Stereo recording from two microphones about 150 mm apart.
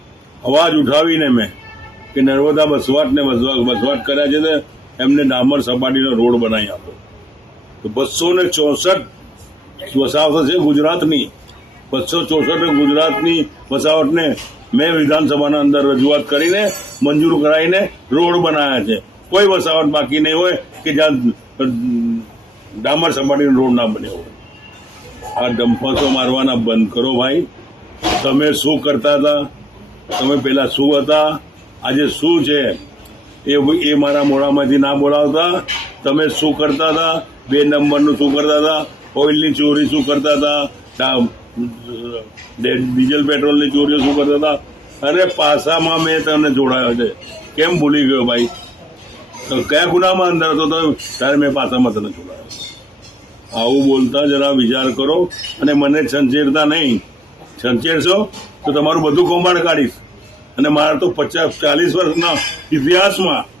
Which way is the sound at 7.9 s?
15° right (ahead or behind).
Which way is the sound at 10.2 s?
20° right (ahead or behind).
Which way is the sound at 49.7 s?
20° right (ahead or behind).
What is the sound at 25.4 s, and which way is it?
A man's voice, 15° right (ahead or behind).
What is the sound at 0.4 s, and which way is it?
A man's voice, 15° right (ahead or behind).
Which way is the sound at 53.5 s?
15° right (ahead or behind).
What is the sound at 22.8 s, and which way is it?
A man's voice, 20° right (ahead or behind).